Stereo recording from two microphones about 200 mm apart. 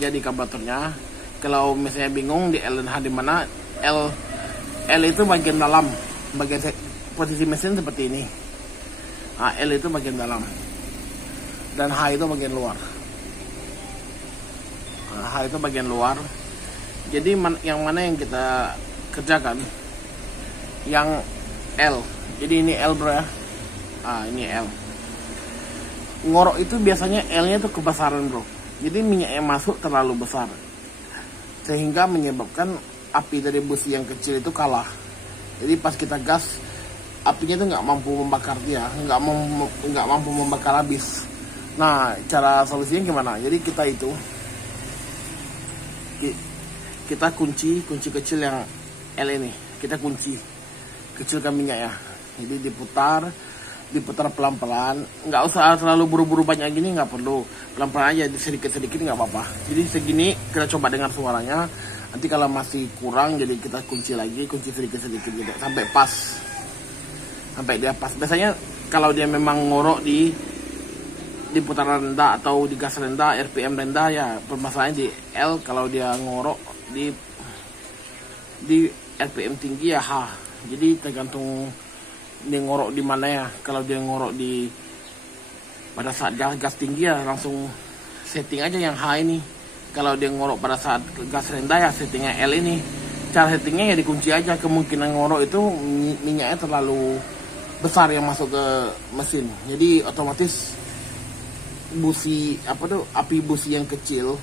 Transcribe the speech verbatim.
jadi karburetornya. Kalau misalnya bingung di L N H di mana, L L itu bagian dalam, bagian posisi mesin seperti ini. Nah, L itu bagian dalam dan H itu bagian luar. Nah, H itu bagian luar. Jadi man, yang mana yang kita kerjakan? Yang L. Jadi ini L bro ya. Ah ini L. Ngorok itu biasanya L-nya itu kebesaran bro. Jadi minyak yang masuk terlalu besar, sehingga menyebabkan api dari busi yang kecil itu kalah. Jadi pas kita gas, apinya itu nggak mampu membakar dia, nggak mampu nggak mampu membakar habis. Nah, cara solusinya gimana? Jadi kita itu kita kunci kunci kecil yang L ini, kita kunci kecilkan minyaknya. Jadi diputar diputar pelan-pelan, nggak usah terlalu buru-buru banyak gini, nggak perlu, pelan-pelan aja, sedikit-sedikit nggak apa-apa. Jadi segini kita coba dengar suaranya. Nanti kalau masih kurang, jadi kita kunci lagi, kunci sedikit-sedikit gitu sampai pas, sampai dia pas. Biasanya kalau dia memang ngorok di di putaran rendah atau di gas rendah, R P M rendah, ya permasalahannya di L. Kalau dia ngorok di di R P M tinggi ya H. Jadi tergantung dia ngorok di mana ya. Kalau dia ngorok di pada saat gas, gas tinggi ya langsung setting aja yang H ini. Kalau dia ngorok pada saat gas rendah ya settingnya L ini. Cara settingnya ya dikunci aja. Kemungkinan ngorok itu minyaknya terlalu besar yang masuk ke mesin. Jadi otomatis busi apa tuh api busi yang kecil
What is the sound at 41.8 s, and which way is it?
A man's voice, 15° left (ahead or behind).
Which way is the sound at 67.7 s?
15° left (ahead or behind).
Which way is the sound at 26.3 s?
15° left (ahead or behind).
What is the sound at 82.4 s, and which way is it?
Speech, 10° left (ahead or behind).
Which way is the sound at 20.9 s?
10° left (ahead or behind).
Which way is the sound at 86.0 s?
10° left (ahead or behind).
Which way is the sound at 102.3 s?
20° left (ahead or behind).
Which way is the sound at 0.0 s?
5° left (ahead or behind).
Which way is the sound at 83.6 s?
5° left (ahead or behind).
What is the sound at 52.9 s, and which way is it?
A man's voice, 10° left (ahead or behind).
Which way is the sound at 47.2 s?
5° left (ahead or behind).